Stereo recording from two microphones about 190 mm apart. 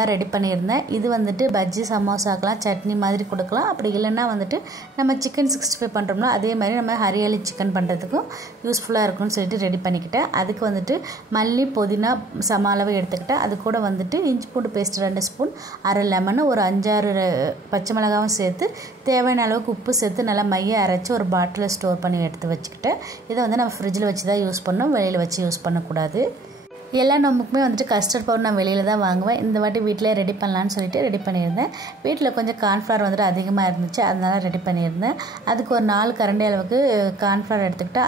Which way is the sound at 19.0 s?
15° right (ahead or behind).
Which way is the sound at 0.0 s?
15° right (ahead or behind).